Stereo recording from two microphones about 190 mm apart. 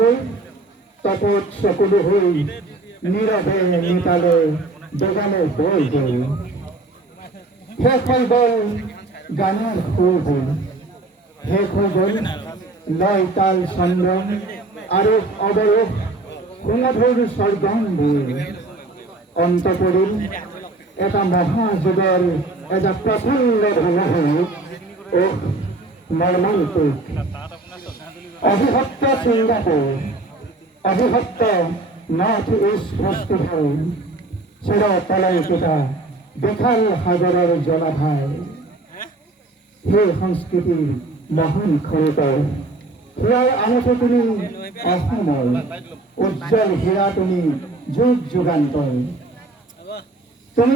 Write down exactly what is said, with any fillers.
তপত সকল হই নীরবে নিতালে দোকানে বই বই শেষ হৈ গ'ল গানৰ সুৰবোৰ শেষ হৈ গ'ল লয় তাল চন্দন আৰোপ অৱৰোপ সুমধুৰ স্বৰ্গমবোৰ অন্ত পৰিল এটা মহাযুগৰ এটা প্ৰফুল্ল ধুমুহা উফ মৰ্মান্তিক অভিশপ্ত ছিংগাপুৰ অভিশপ্ত নৰ্থ ইষ্ট ফেষ্টিভেল চিৰতলাইকিটা বিশাল সাগৰৰ জলাধাৰ সেই সংস্কৃতিৰ মহান খৰিকৰ হীৰাৰ আঙঠি তুমি অসমৰ উজ্জ্বল হীৰা তুমি যুগ যুগান্তৰ তুমি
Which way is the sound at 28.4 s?
50° left (ahead or behind).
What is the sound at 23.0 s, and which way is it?
Speech, 60° left (ahead or behind).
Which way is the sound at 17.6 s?
60° left (ahead or behind).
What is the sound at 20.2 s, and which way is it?
A man's voice, 45° left (ahead or behind).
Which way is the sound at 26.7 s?
50° left (ahead or behind).